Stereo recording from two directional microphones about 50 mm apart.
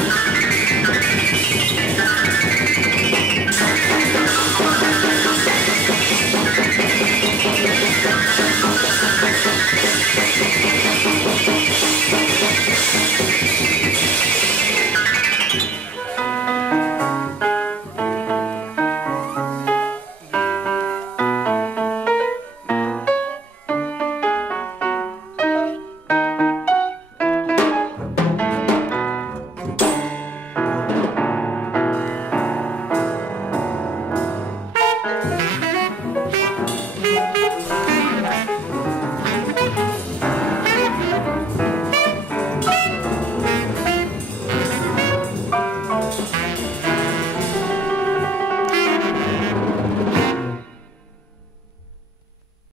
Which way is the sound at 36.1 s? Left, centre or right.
Left.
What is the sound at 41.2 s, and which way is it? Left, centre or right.
Music, left.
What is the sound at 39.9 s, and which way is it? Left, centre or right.
Vehicle, left.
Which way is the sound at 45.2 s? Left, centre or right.
Left.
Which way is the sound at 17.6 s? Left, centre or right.
Left.